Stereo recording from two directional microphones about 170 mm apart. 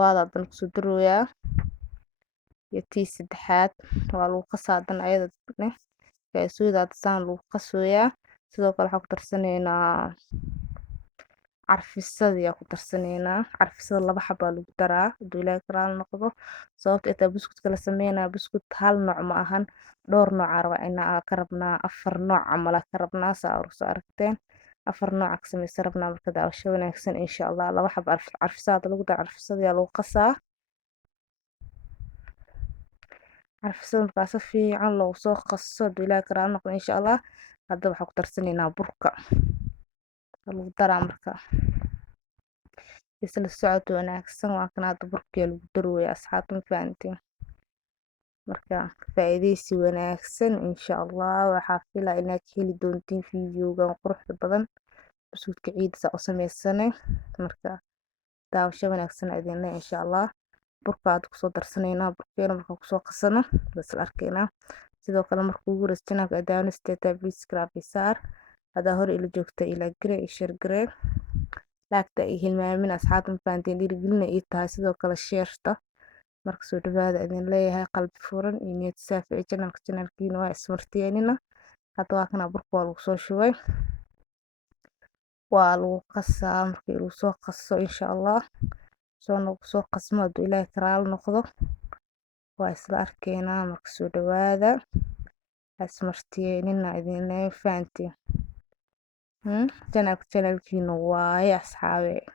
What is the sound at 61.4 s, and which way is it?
Speech, 30° left (ahead or behind).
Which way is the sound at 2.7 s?
30° left (ahead or behind).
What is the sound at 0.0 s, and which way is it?
Speech, 25° left (ahead or behind).